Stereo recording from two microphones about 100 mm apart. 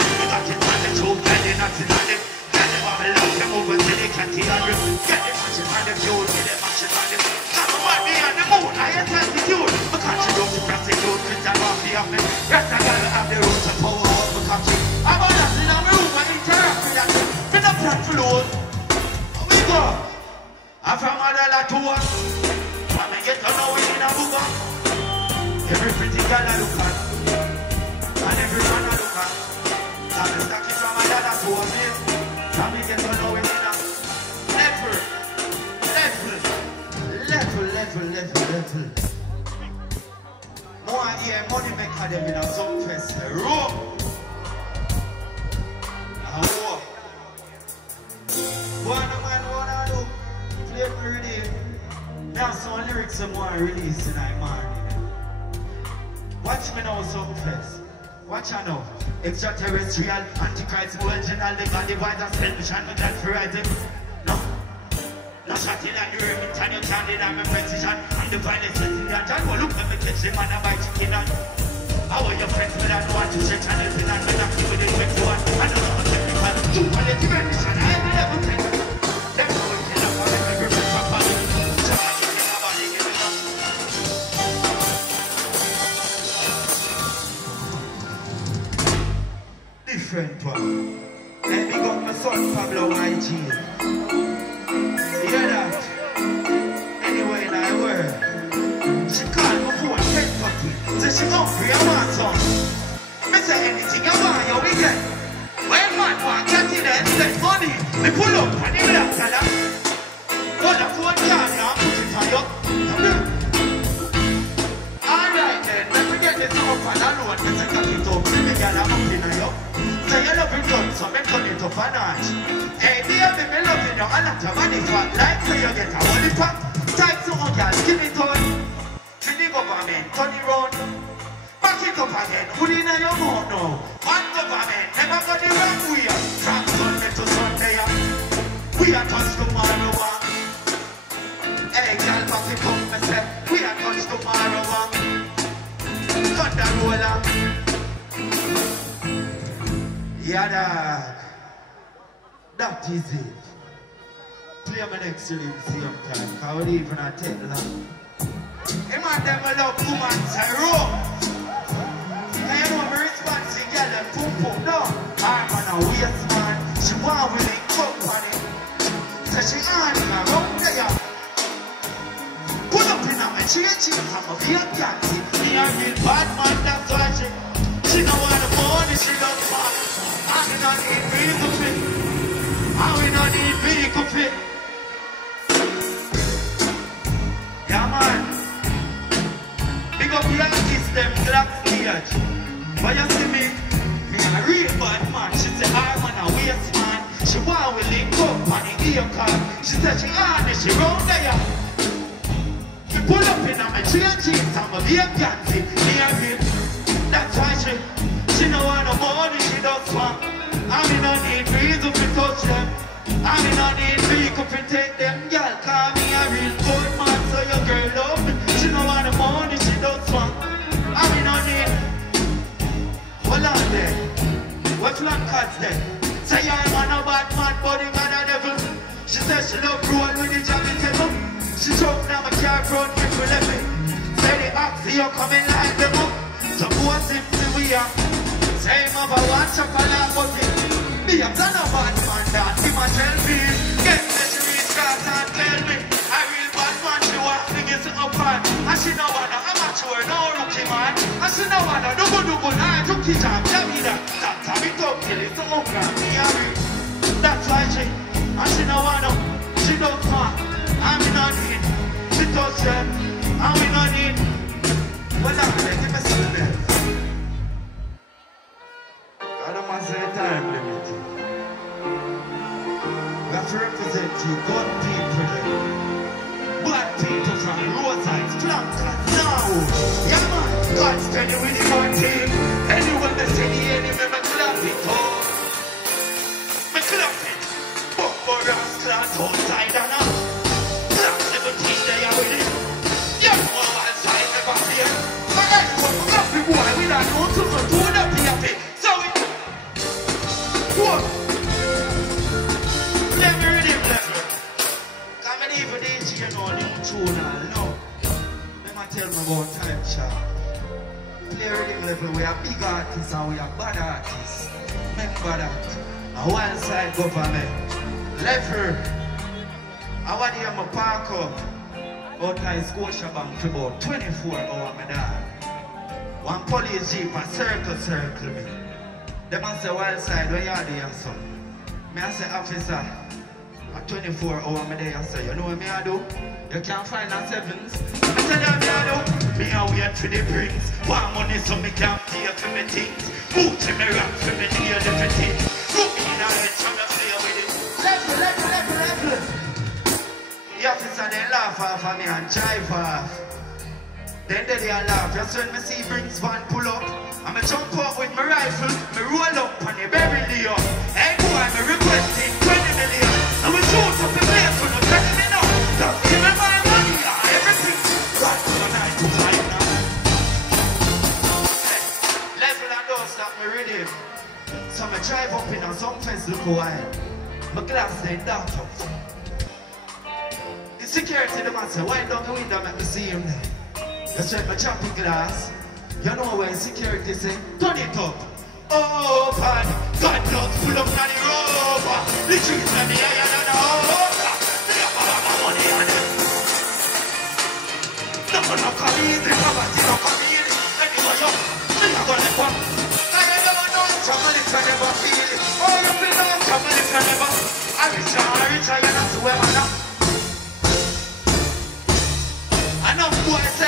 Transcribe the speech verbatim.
Got it, got it, too, get it, not it, not it. Get it, I'm in love, come over to the twenty hundred. Get it, match it, man, the fuel, get it, match it, man, the fuel. Come on, me on the moon, I am attitude. I can't you don't prostitute, cause I'm off the oven. Yes, I gotta have the roots of power of the country. I'm on that in my room, I interact with that. Been a flat floor. How we go? I'm from Adela to us. When I get to know it in a booger. Every pretty girl I look at. And every man I look at. Now the stock is from Adela to us. When I get to know it in a level. Level. Level, level, level, level. More here, money maker them in a some fest. Room. Oh. What a man wanna do? Play me ready. Now some lyrics some more release tonight morning. Watch me now some fest. Watch I know. Extraterrestrial, antichrist, original, the God divide and selfish and me glad for writing. No. No shot in and you're in time, you can't deny my precision. And the violence is in that time. Well, look at me catch the man and buy chicken and how are your friends with that one to shake and listen and me knock you with it quick to one. I don't know what technical. Do quality rendition, I will never take it. Them know it kill up on every girl from body. So I can't get nobody give it up. Different one. Let me go my son Pablo Y G. Hear that? Anyway, in I word. She called my phone, ten thirty. Say she hungry, I want some. Me say anything you want, you will get. When man want get in there and spend money, me pull up and he will tell her. Hold the phone down and put it on you. Alright then, let me get this up and alone. Me say cock it up, bring me girl I'm up in you. Say you love it done, so me turn it up a notch. Hey baby, me love it now, a lot of money fat. Like say you get a money pack. Type to one girl, give it on. Turn the government, turn it round. Back it up again, put it in your mouth now. One government, never got the wrong way. From Sunday to Sunday, we are touch tomorrow. Hey girl, back it up, me say, we are touch tomorrow. Thunder roller. Yeah, dog. That is it. Play my next rhythm same time, cause I would even not take long. Him and them love woman say roll. I know my response to get them pum pum down. I'm on a waist man, she want with it company. So she on him around there. Pull up in her change, I'm a real taxi. Me a real bad man, that's why she She don't want the money, she don't want it. I do not need vehicle fit. I will not need vehicle fit. Yeah man. Big up Yankees them black stage. But you see me, me a real bad man. She say I'm on a waist man. She want we link up on the ear car. She said she on it, she round there. Me pull up in on my train jeans and my vape taxi. Me a real. That's why she, she don't want no money, she does want. I mean I need reason to touch them. I mean I need vehicle to take them. Girl call me a real good man, so your girl love me. She don't want no money, she does want. I mean I need. Hold on there. What's long cards there? Say I'm on a bad man, but him on a devil. She said she love roll with the jamming table. She jump now my car front with me left me. Say the oxy you coming like the book. So go simply we are. Say him have a watch up on that button. Me a plan a bad man that him a tell me. Get me she reach cars and tell me. I real bad man she want to get it up on. And she no wanna amateur, no rookie man. And she no wanna do good do good and rookie job. Tell me that. That time it up till it's up and me a real. That's why she, and she no wanna, she don't want. And we no need. She touch them, and we no need. Well I'm gonna give me some there. I don't want to say time limit. We have to represent you, good people, bad people from roadsides, flankers, now. Yeah man, God's steady with the one thing. Anyone that say the enemy, me clap it all. Me clap it. Bumbo rascals outside and up. Clap seventeen they are with it. Yeah, one outside never see it. But anyone who clap the boy, we don't know to do the P F P. What? Let me read him, let me. Come and even D J, you know, new tune now, you know. Let me tell me about time, child. Play reading level, we are big artists and we are bad artists. Remember that. And one side government. Level. I want to hear my park up. Out of Scotiabank for about twenty-four hours, my dad. One police jeep a circle, circle me. They must say wild side where you are there, son. Me I say officer, at twenty-four hours me there, say, you know what me I do? You can't find a sevens. I tell you what me I do? Me I wait for the brings. Want money so me can't pay for me things. Booty me rock for me daily for things. Look in the head so me play with it. Level, level, level, level. The officer they laugh off of me and drive off. Then they laugh. Just when me see brings van pull up. I'm a jump up with my rifle, me roll up on the Beverly up. Hey boy, me requesting twenty million. I'm a shoot up the place for no telling me no. Just give me my money, yeah, everything. Right from a nine to five now. Hey, level and dust that me ready. So I drive up in a some place look while. My glass then dark up. The security the man say, wind down the window make me see him there. Just check my chopping glass. You know when security say, turn it up. Open. God dogs pull up on the rover. The trees on the air and the over. They have a lot of money on them. No one no come easy, poverty no come easy. Anyway, yo, they are gonna come. I never know trouble if I never feel it. Oh, you feel no trouble if I never. I reach out, I reach out, you know, to where I know. I know boy say,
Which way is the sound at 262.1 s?
45° left (ahead or behind).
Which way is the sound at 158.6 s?
40° left (ahead or behind).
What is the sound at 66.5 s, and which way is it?
Speech, 45° left (ahead or behind).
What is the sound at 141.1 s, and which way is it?
Music, 35° left (ahead or behind).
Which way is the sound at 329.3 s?
10° left (ahead or behind).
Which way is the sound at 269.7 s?
20° left (ahead or behind).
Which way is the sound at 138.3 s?
35° left (ahead or behind).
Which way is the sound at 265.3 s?
40° left (ahead or behind).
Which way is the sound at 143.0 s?
15° left (ahead or behind).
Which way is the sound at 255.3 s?
20° left (ahead or behind).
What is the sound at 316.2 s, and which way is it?
Speech, centre (ahead or behind).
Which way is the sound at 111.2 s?
45° left (ahead or behind).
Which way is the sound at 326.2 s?
10° left (ahead or behind).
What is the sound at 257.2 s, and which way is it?
Music, 40° left (ahead or behind).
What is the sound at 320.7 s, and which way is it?
Speech, 15° left (ahead or behind).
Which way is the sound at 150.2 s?
30° left (ahead or behind).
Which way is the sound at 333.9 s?
10° left (ahead or behind).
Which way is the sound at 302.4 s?
50° left (ahead or behind).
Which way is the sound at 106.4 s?
Centre (ahead or behind).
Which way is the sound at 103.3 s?
35° left (ahead or behind).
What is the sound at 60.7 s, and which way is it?
Speech, 50° left (ahead or behind).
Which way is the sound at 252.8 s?
10° right (ahead or behind).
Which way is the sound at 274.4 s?
40° left (ahead or behind).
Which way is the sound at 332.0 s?
10° left (ahead or behind).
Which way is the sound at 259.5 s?
50° left (ahead or behind).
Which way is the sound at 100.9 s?
30° left (ahead or behind).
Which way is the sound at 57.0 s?
45° left (ahead or behind).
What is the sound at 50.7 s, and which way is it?
Music, 40° left (ahead or behind).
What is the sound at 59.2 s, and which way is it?
Speech, 45° left (ahead or behind).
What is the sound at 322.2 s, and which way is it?
Music, 10° left (ahead or behind).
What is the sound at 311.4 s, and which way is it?
Music, 40° left (ahead or behind).